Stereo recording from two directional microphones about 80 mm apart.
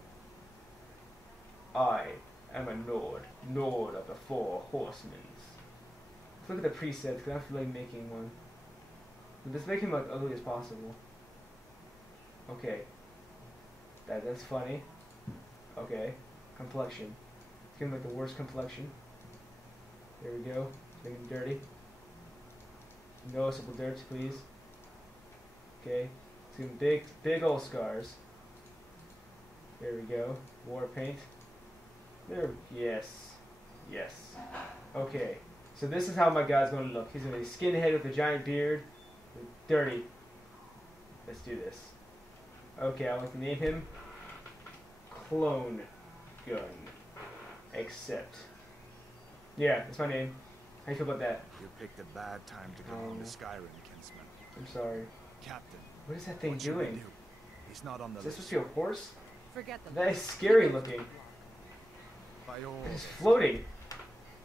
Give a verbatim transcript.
I am a Nord, Nord of the Four Horsemen. Let's look at the presets, because I feel like making one. Let's make him like ugly as possible. Okay. That, that's funny. Okay. Complexion. Give him like the worst complexion. There we go. Make him dirty. Noticeable dirt, please. Okay. Let's give him big, big old scars. There we go. War paint. There. Yes. Yes. Okay. So this is how my guy's going to look. He's going to be skinhead with a giant beard. Dirty. Let's do this. Okay, I want to name him Clone Gun. Accept. Yeah, that's my name. How you feel about that? You picked a bad time to go um, on to Skyrim, Kinsman. I'm sorry. Captain. What is that thing doing? Do? He's not on the Is this supposed to be a horse? Forget the That is scary looking. By all it's floating.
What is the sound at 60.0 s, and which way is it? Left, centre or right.
Speech, centre.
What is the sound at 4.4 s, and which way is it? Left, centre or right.
Speech, left.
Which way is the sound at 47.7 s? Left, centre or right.
Centre.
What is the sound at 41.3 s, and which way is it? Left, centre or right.
Speech, centre.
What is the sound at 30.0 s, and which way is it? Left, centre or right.
Speech, centre.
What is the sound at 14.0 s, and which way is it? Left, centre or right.
Speech, centre.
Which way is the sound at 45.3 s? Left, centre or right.
Centre.